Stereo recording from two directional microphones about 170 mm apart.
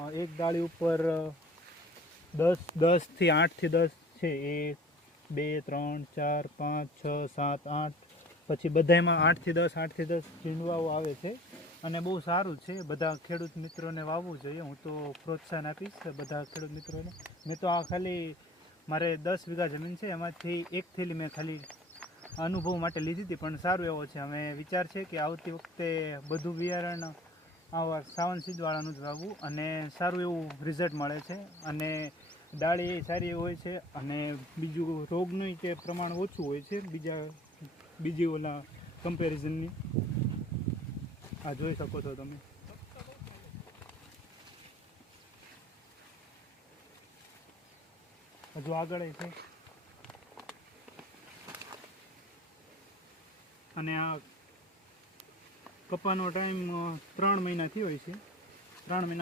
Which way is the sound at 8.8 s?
85° left.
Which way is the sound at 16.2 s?
25° left (ahead or behind).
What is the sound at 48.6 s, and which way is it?
Speech, 20° left (ahead or behind).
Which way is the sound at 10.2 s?
35° left (ahead or behind).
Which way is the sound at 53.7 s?
40° left (ahead or behind).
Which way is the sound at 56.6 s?
50° left (ahead or behind).